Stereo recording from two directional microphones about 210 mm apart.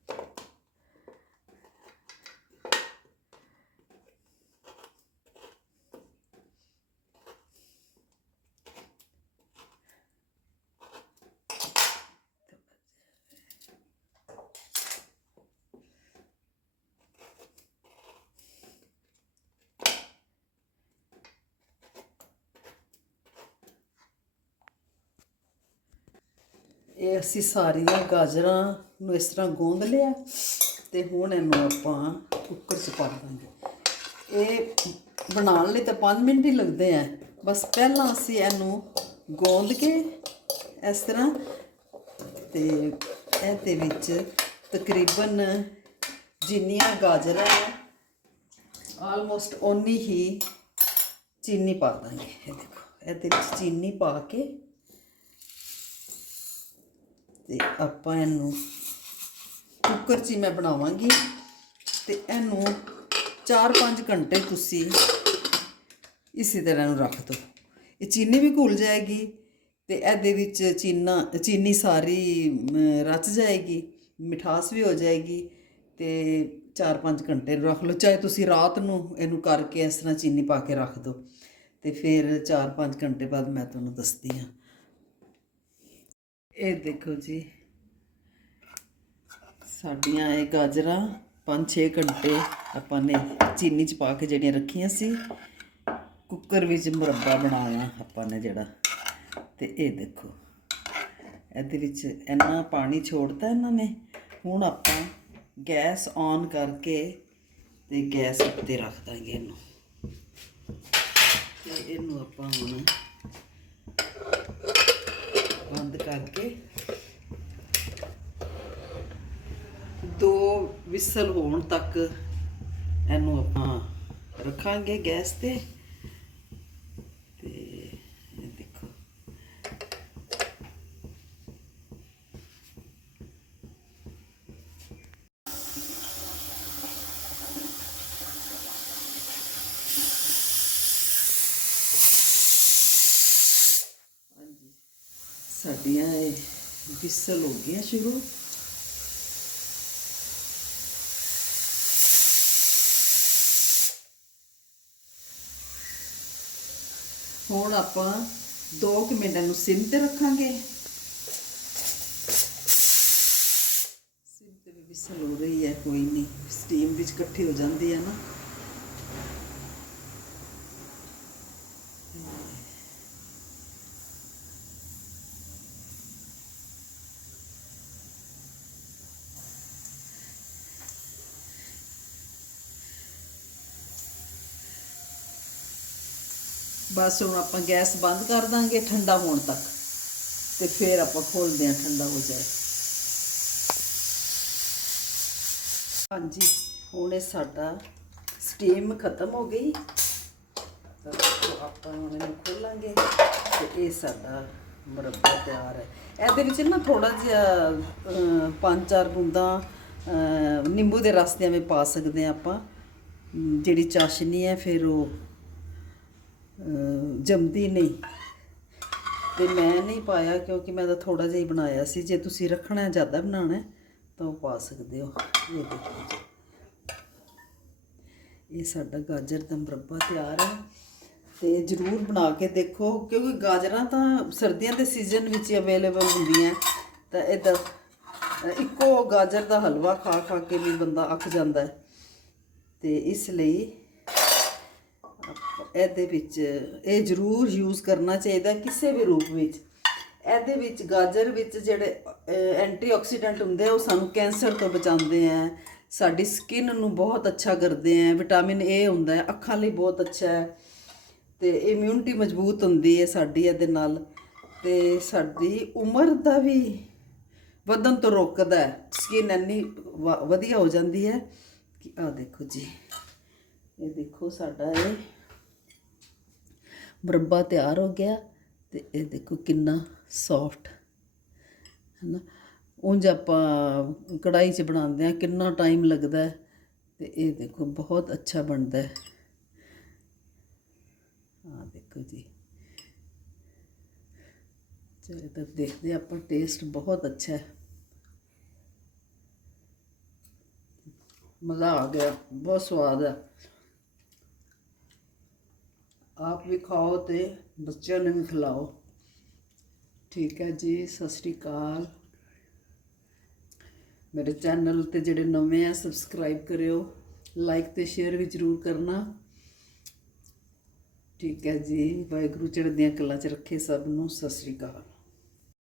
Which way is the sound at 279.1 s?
40° left (ahead or behind).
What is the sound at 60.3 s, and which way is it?
Speech, 50° left (ahead or behind).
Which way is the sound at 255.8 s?
45° left (ahead or behind).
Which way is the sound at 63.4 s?
45° left (ahead or behind).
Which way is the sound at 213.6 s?
45° left (ahead or behind).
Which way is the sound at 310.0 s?
35° left (ahead or behind).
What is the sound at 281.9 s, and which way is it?
Speech, 35° left (ahead or behind).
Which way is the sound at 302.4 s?
45° left (ahead or behind).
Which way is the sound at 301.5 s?
50° left (ahead or behind).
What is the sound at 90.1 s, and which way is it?
Cutlery, 65° right (ahead or behind).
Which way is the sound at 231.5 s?
20° left (ahead or behind).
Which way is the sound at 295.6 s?
40° left (ahead or behind).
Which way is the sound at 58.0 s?
40° left (ahead or behind).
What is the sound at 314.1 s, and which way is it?
Speech, 50° left (ahead or behind).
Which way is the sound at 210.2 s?
45° left (ahead or behind).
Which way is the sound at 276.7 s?
45° left (ahead or behind).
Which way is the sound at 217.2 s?
50° left (ahead or behind).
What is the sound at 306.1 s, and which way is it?
Speech, 50° left (ahead or behind).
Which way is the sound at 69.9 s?
45° left (ahead or behind).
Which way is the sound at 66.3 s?
45° left (ahead or behind).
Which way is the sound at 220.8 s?
50° left (ahead or behind).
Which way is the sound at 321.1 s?
35° left (ahead or behind).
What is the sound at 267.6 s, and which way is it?
Speech, 45° left (ahead or behind).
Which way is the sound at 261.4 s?
50° left (ahead or behind).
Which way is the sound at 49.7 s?
45° left (ahead or behind).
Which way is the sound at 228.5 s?
45° left (ahead or behind).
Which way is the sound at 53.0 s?
45° left (ahead or behind).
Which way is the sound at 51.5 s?
40° left (ahead or behind).